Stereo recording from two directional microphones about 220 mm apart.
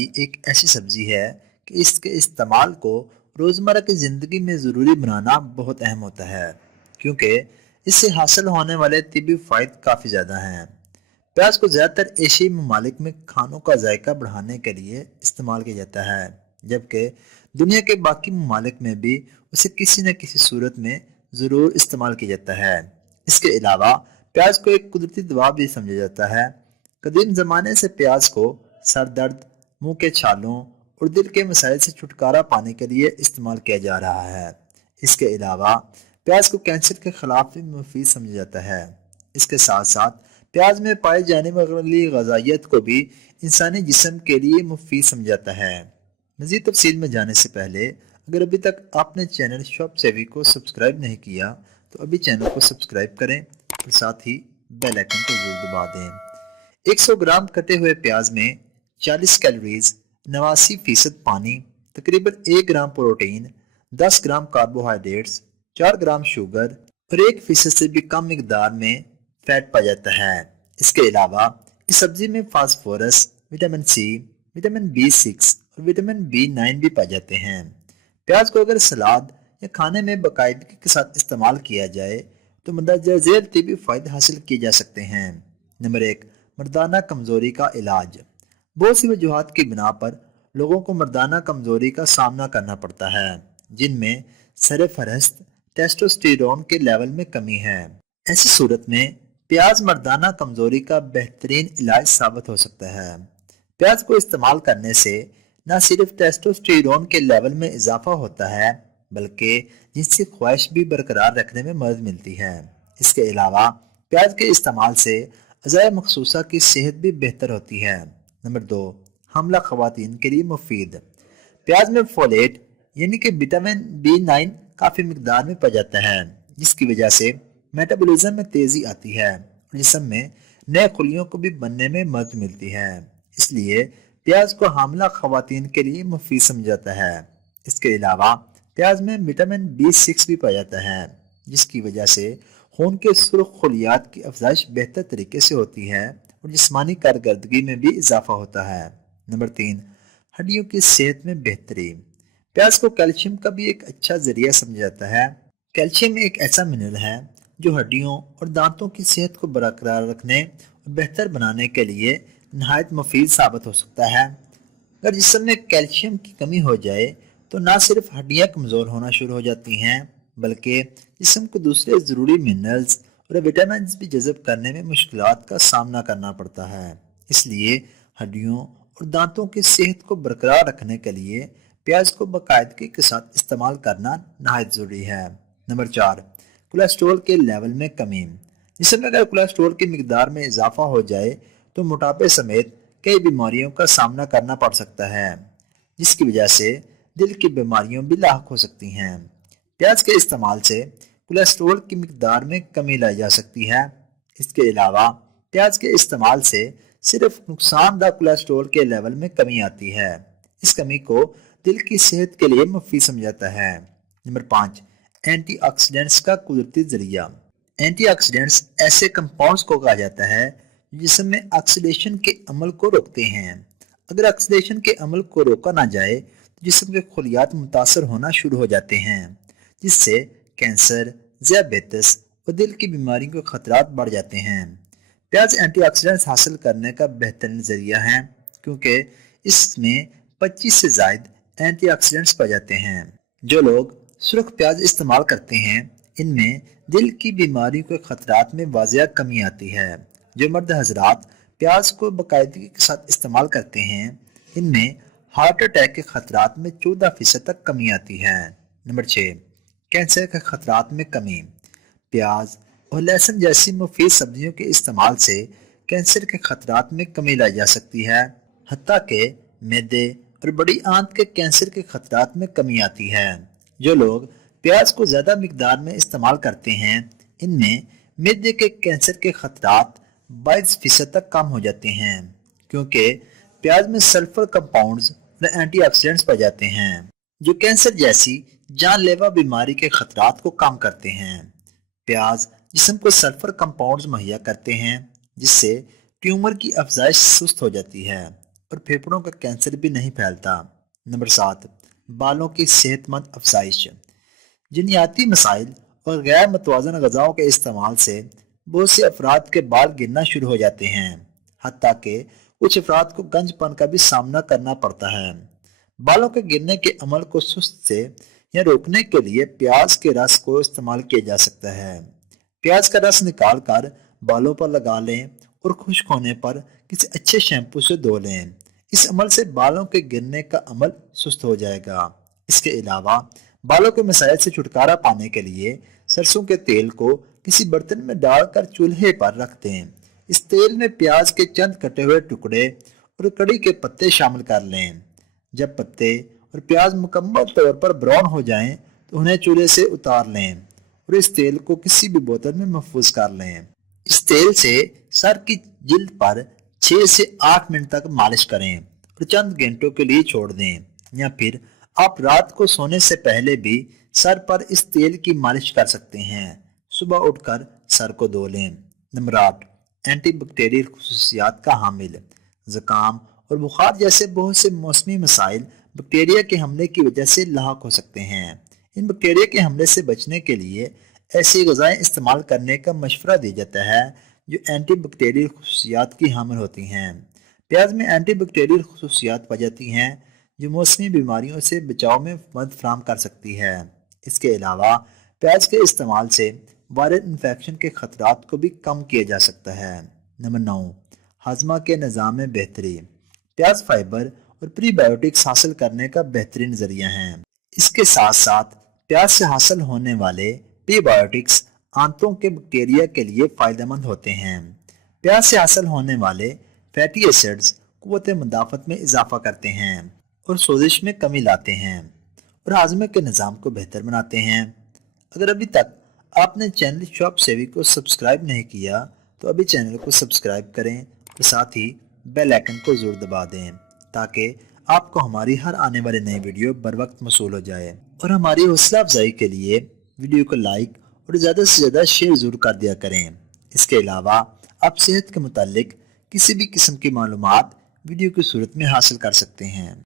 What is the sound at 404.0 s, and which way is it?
A man's voice, 45° right (ahead or behind).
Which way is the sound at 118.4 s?
40° right (ahead or behind).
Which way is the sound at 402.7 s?
45° right (ahead or behind).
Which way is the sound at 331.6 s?
45° right (ahead or behind).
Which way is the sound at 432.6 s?
Centre (ahead or behind).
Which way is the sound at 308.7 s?
40° right (ahead or behind).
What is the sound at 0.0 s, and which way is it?
Speech, 45° right (ahead or behind).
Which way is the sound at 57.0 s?
45° right (ahead or behind).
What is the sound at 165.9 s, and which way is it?
A man's voice, 40° right (ahead or behind).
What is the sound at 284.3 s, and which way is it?
Speech, 45° right (ahead or behind).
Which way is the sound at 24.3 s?
45° right (ahead or behind).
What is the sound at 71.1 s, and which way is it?
A man's voice, 45° right (ahead or behind).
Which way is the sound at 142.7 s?
40° right (ahead or behind).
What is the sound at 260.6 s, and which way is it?
A man's voice, 45° right (ahead or behind).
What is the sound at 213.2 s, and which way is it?
Speech, 45° right (ahead or behind).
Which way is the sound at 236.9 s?
45° right (ahead or behind).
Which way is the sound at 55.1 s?
Centre (ahead or behind).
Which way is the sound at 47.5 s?
45° right (ahead or behind).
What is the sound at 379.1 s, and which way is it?
Speech, 45° right (ahead or behind).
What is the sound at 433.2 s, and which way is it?
Speech, 45° right (ahead or behind).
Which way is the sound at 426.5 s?
40° right (ahead or behind).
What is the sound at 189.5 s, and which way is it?
Speech, 40° right (ahead or behind).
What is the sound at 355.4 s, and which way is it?
Speech, 45° right (ahead or behind).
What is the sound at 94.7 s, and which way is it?
Speech, 45° right (ahead or behind).